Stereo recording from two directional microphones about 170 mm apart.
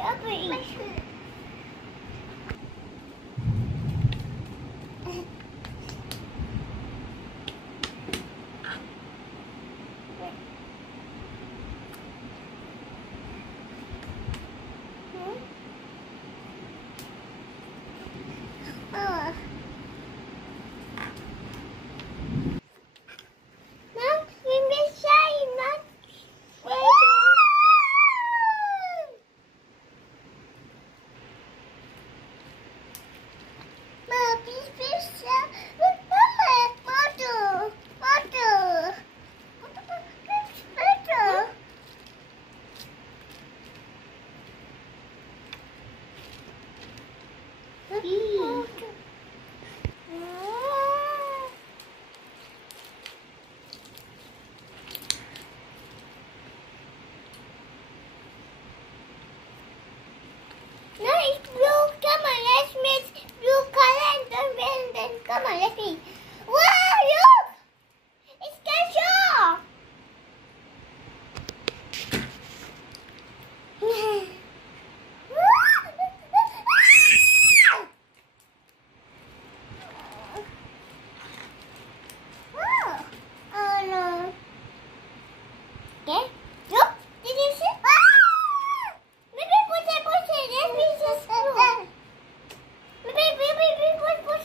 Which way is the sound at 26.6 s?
Centre (ahead or behind).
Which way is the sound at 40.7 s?
20° left (ahead or behind).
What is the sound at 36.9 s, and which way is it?
Child singing, 20° left (ahead or behind).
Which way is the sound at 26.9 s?
25° left (ahead or behind).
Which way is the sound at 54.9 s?
Centre (ahead or behind).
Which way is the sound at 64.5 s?
5° right (ahead or behind).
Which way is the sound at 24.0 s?
Centre (ahead or behind).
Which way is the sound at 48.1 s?
Centre (ahead or behind).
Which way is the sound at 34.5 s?
20° left (ahead or behind).